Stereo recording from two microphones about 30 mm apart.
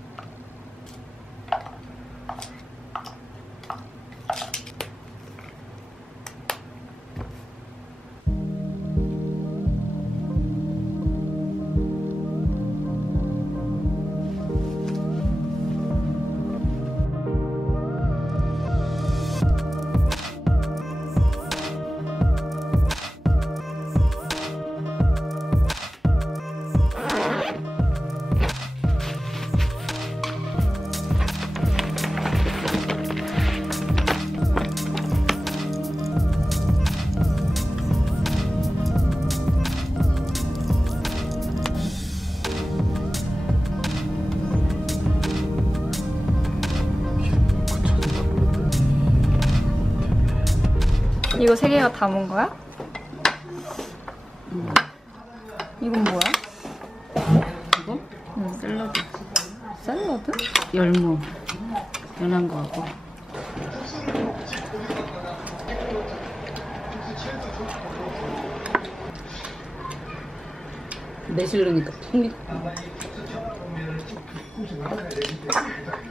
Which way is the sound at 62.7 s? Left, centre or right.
Centre.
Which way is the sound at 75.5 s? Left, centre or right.
Right.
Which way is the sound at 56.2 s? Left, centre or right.
Centre.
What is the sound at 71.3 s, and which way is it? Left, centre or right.
A woman's voice, right.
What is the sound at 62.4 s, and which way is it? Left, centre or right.
Speech, centre.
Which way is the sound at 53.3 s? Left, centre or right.
Centre.